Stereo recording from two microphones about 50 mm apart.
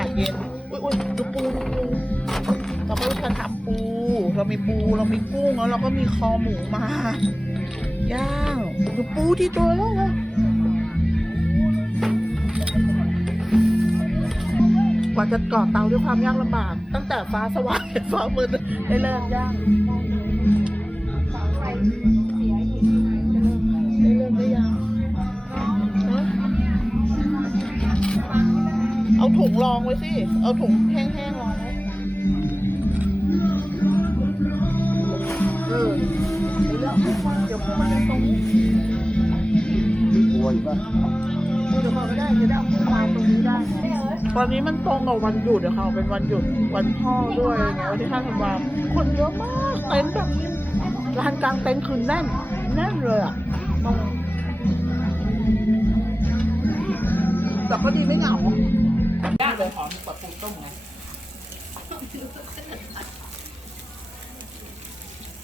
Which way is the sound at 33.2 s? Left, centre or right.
Left.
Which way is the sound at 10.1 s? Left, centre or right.
Centre.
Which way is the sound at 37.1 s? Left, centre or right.
Centre.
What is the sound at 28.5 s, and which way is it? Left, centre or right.
Music, centre.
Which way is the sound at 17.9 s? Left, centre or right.
Centre.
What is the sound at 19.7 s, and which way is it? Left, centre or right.
Music, left.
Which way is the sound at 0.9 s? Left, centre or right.
Centre.